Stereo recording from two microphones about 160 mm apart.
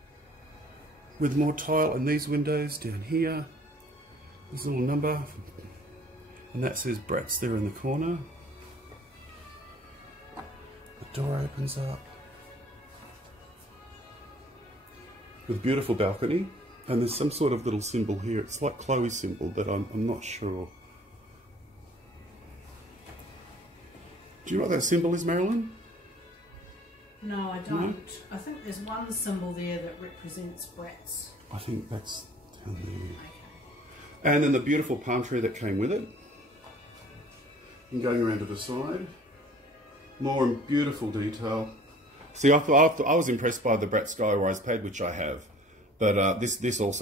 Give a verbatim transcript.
with more tile in these windows down here. This little number, and that says Bratz there in the corner. The door opens up with a beautiful balcony, and there's some sort of little symbol here. It's like Chloe's symbol, but I'm, I'm not sure. Do you know what that symbol is, Marilyn? No, I don't. No? I think there's one symbol there that represents Bratz. I think that's down there. Okay. And then the beautiful palm tree that came with it. And going around to the side, more beautiful detail. See, I thought I was impressed by the Bratz Skywise pad, which I have, but uh, this this also.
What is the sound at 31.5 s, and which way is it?
Speech, 35° right (ahead or behind).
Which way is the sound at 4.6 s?
65° right (ahead or behind).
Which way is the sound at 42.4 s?
50° right (ahead or behind).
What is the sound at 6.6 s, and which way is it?
Speech, 60° right (ahead or behind).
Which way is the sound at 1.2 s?
55° right (ahead or behind).